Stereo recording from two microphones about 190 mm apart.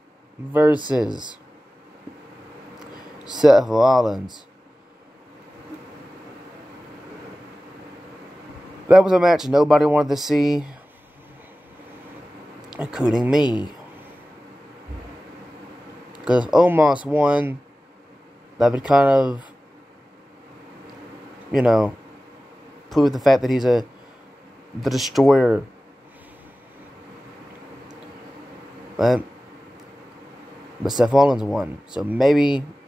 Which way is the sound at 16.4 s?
5° right (ahead or behind).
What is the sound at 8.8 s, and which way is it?
Speech, 5° right (ahead or behind).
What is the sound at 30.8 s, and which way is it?
Speech, centre (ahead or behind).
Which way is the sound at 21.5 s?
5° right (ahead or behind).